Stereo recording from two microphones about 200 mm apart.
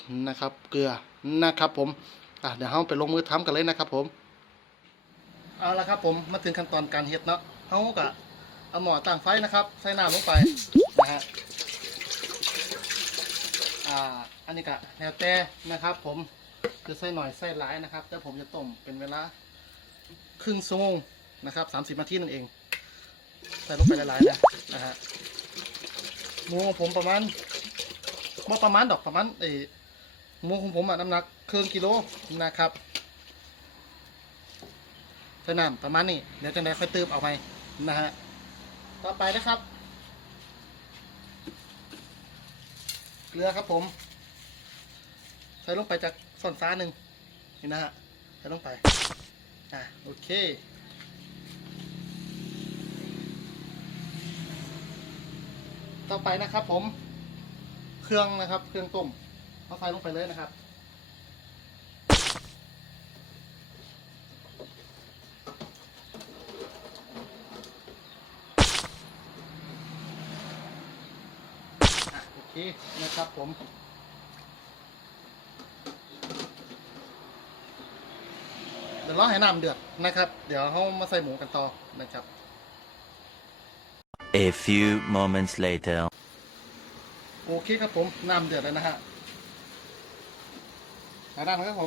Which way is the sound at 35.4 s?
65° right (ahead or behind).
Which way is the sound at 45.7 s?
65° right (ahead or behind).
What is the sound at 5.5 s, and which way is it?
Speech, 65° right (ahead or behind).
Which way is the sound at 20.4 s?
65° right (ahead or behind).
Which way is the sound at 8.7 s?
70° right (ahead or behind).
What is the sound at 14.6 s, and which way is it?
Speech, 55° right (ahead or behind).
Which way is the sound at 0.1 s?
Centre (ahead or behind).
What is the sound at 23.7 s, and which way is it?
Speech, 60° right (ahead or behind).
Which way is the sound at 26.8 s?
45° right (ahead or behind).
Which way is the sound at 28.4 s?
55° right (ahead or behind).